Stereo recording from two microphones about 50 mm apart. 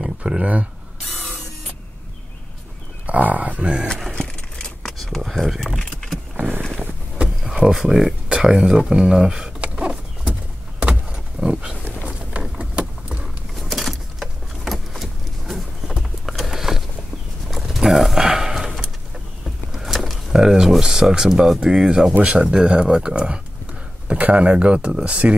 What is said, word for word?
You can put it in. Ah, man. It's a little heavy. Hopefully it tightens up enough. Oops. Yeah. That is what sucks about these. I wish I did have like a, the kind that go through the C D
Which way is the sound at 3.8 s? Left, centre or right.
Centre.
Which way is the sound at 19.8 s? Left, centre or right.
Centre.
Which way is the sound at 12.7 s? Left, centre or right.
Right.